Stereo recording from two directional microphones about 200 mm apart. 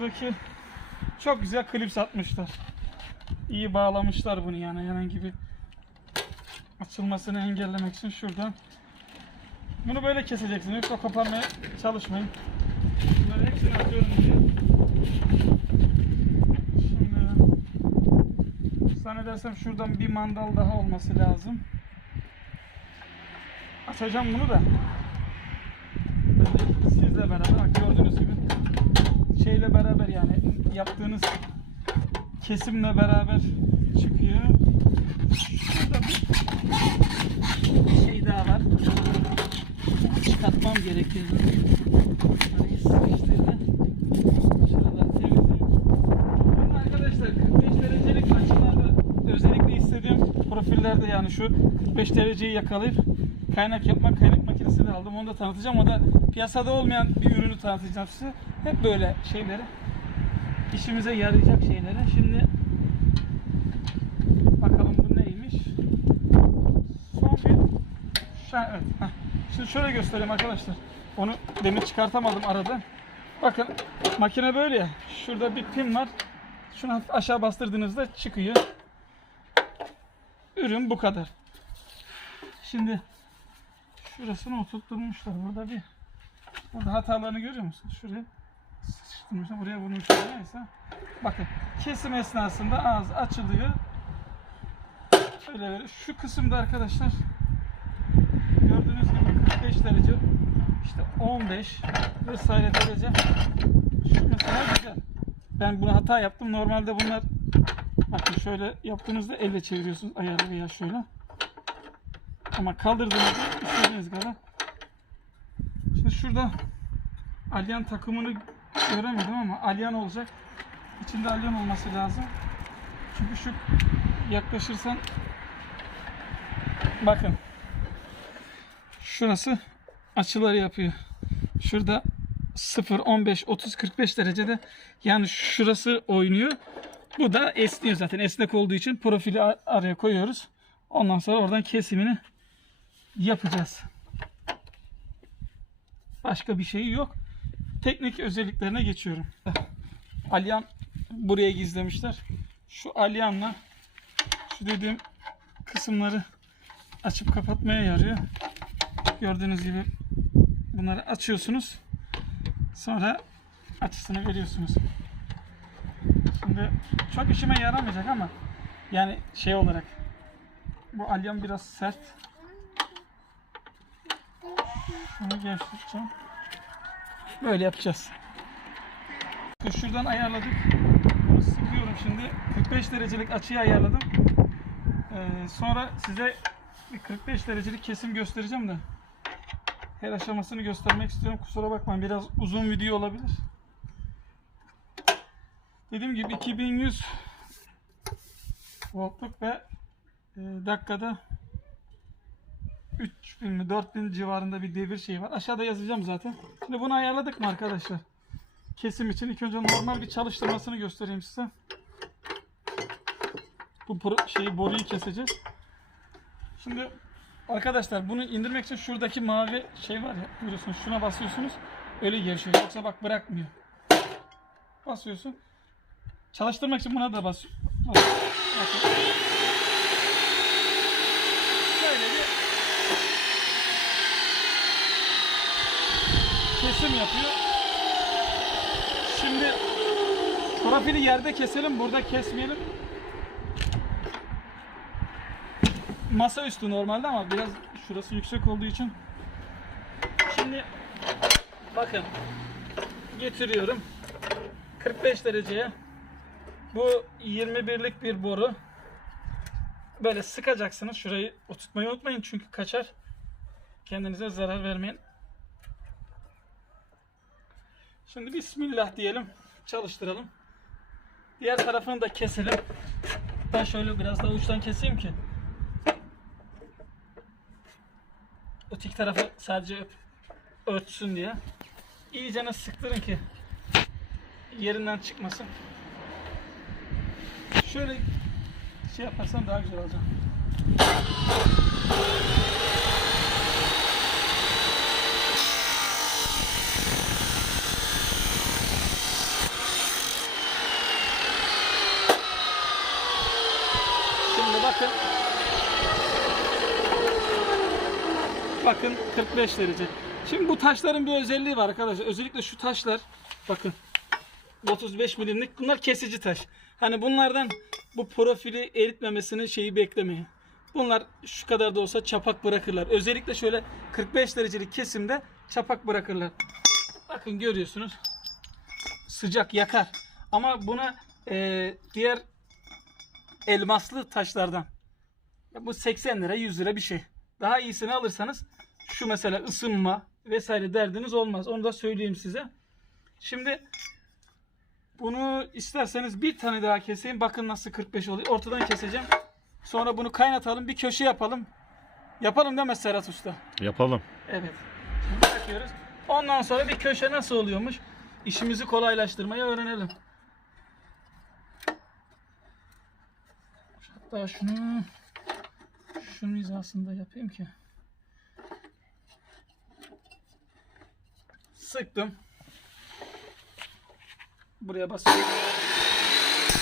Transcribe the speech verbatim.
Bakın çok güzel klip satmışlar. İyi bağlamışlar bunu yani herhangi bir açılmasını engellemek için şuradan. Bunu böyle keseceksin yoksa koparmaya çalışmayın. Bunları hepsini atıyorum diye. Şimdi zannedersem şuradan bir mandal daha olması lazım. Açacağım bunu da. Sizle beraber gördüğünüz gibi şeyle beraber yani yaptığınız kesimle beraber çıkıyor. Şurada bir şey daha var. Çıkartmam gerekiyor. Hani sıkıştırdı. Şuradan temizleyeyim. Bunu arkadaşlar kırk beş derecelik açılarda özellikle istediğim profillerde yani şu kırk beş dereceyi yakalayıp kaynak yapmak, kaynak makinesi de aldım. Onu da tanıtacağım. O da piyasada olmayan bir ürünü tanıtacağım size. Hep böyle şeyleri, işimize yarayacak şeyleri. Şimdi bakalım bu neymiş. Son bir şu an, evet. Heh. Şimdi şöyle göstereyim arkadaşlar. Onu demin çıkartamadım arada. Bakın makine böyle ya. Şurada bir pin var. Şunu aşağı bastırdığınızda çıkıyor. Ürün bu kadar. Şimdi şurasını oturtturmuşlar. Burada bir burada hatalarını görüyor musunuz? Şuraya sıkıştırmışlar. Buraya vurmuşlar. Neyse. Bakın kesim esnasında ağız açılıyor. Şöyle böyle. Şu kısımda arkadaşlar gördüğünüz gibi kırk beş derece, işte on beş vesaire derece. Şu mesela güzel. Ben bunu hata yaptım. Normalde bunlar bakın şöyle yaptığınızda elle çeviriyorsunuz ayarı veya şöyle. Ama kaldırdığınızda istediğiniz kadar. Şimdi şurada alyan takımını göremedim ama alyan olacak. İçinde alyan olması lazım. Çünkü şu yaklaşırsan bakın şurası açıları yapıyor. Şurada sıfır, on beş, otuz, kırk beş derecede yani şurası oynuyor. Bu da esniyor zaten. Esnek olduğu için profili araya koyuyoruz. Ondan sonra oradan kesimini yapacağız. Başka bir şey yok. Teknik özelliklerine geçiyorum. Alyan buraya gizlemişler. Şu alyanla şu dediğim kısımları açıp kapatmaya yarıyor. Gördüğünüz gibi bunları açıyorsunuz. Sonra açısını veriyorsunuz. Şimdi çok işime yaramayacak ama yani şey olarak bu alyan biraz sert. Şunu gevşeteceğim. Böyle yapacağız. Şuradan ayarladık. Bunu sıkıyorum şimdi. kırk beş derecelik açıyı ayarladım. Ee, sonra size bir kırk beş derecelik kesim göstereceğim de her aşamasını göstermek istiyorum. Kusura bakmayın biraz uzun video olabilir. Dediğim gibi iki bin yüz voltluk ve e, dakikada üç bin mi dört bin civarında bir devir şeyi var. Aşağıda yazacağım zaten. Şimdi bunu ayarladık mı arkadaşlar? Kesim için ilk önce normal bir çalıştırmasını göstereyim size. Bu şeyi boruyu keseceğiz. Şimdi arkadaşlar bunu indirmek için şuradaki mavi şey var ya, görüyorsunuz, şuna basıyorsunuz öyle gevşiyor. Yoksa bak bırakmıyor. Basıyorsun. Çalıştırmak için buna da basıyor. Bas. Şöyle bir kesim yapıyor. Şimdi profili yerde keselim, burada kesmeyelim. Masa üstü normalde ama biraz şurası yüksek olduğu için. Şimdi bakın getiriyorum kırk beş dereceye. Bu yirmi birlik bir boru. Böyle sıkacaksınız. Şurayı oturtmayı unutmayın çünkü kaçar. Kendinize zarar vermeyin. Şimdi bismillah diyelim. Çalıştıralım. Diğer tarafını da keselim. Ben şöyle biraz daha uçtan keseyim ki öteki tarafı sadece örtsün diye. İyicene sıktırın ki yerinden çıkmasın. Şöyle şey yaparsam daha güzel olacak. Şimdi bakın. Bakın kırk beş derece. Şimdi bu taşların bir özelliği var arkadaşlar. Özellikle şu taşlar bakın otuz beş milimlik. Bunlar kesici taş. Hani bunlardan bu profili eritmemesini şeyi beklemeyin. Bunlar şu kadar da olsa çapak bırakırlar. Özellikle şöyle kırk beş derecelik kesimde çapak bırakırlar. Bakın görüyorsunuz. Sıcak yakar. Ama buna e, diğer elmaslı taşlardan bu seksen lira yüz lira bir şey. Daha iyisini alırsanız şu mesela ısınma vesaire derdiniz olmaz. Onu da söyleyeyim size. Şimdi bunu isterseniz bir tane daha keseyim. Bakın nasıl kırk beş oluyor. Ortadan keseceğim. Sonra bunu kaynatalım. Bir köşe yapalım. Yapalım değil mi Serhat Usta? Yapalım. Evet. Şimdi bakıyoruz. Ondan sonra bir köşe nasıl oluyormuş? İşimizi kolaylaştırmayı öğrenelim. Hatta şunu şunun hizasında yapayım ki. Sıktım. Buraya basıyorum.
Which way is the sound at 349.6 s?
20° left (ahead or behind).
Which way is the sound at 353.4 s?
Centre (ahead or behind).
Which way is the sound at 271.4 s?
25° left (ahead or behind).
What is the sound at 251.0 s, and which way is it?
Scissors, centre (ahead or behind).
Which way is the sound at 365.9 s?
5° left (ahead or behind).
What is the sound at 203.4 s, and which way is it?
Speech, 10° left (ahead or behind).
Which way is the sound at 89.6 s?
5° left (ahead or behind).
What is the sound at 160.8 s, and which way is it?
Speech, 50° left (ahead or behind).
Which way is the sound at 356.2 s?
Centre (ahead or behind).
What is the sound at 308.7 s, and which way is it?
Speech, 35° left (ahead or behind).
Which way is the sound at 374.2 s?
5° right (ahead or behind).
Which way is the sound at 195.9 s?
25° left (ahead or behind).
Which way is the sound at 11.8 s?
25° left (ahead or behind).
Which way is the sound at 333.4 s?
15° left (ahead or behind).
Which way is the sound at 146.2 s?
10° left (ahead or behind).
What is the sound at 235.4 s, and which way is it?
Vehicle, 5° right (ahead or behind).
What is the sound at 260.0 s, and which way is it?
Speech, 15° left (ahead or behind).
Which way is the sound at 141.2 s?
50° left (ahead or behind).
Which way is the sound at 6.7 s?
25° left (ahead or behind).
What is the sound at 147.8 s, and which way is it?
Speech, 35° left (ahead or behind).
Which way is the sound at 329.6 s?
25° left (ahead or behind).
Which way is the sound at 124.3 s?
30° left (ahead or behind).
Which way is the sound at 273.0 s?
15° left (ahead or behind).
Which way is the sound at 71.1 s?
15° left (ahead or behind).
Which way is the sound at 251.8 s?
5° left (ahead or behind).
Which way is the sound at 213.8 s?
25° left (ahead or behind).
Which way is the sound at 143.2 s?
20° left (ahead or behind).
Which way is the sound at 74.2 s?
45° left (ahead or behind).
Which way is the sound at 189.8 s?
5° left (ahead or behind).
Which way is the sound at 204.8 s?
25° left (ahead or behind).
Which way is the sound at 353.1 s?
15° left (ahead or behind).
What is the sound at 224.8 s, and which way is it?
Speech, 25° left (ahead or behind).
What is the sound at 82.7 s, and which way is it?
Speech, centre (ahead or behind).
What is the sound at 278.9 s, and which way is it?
Speech, 15° left (ahead or behind).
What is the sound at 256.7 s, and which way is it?
Speech, 20° left (ahead or behind).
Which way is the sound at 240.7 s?
20° left (ahead or behind).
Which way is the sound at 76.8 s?
20° left (ahead or behind).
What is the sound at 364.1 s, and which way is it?
Speech, centre (ahead or behind).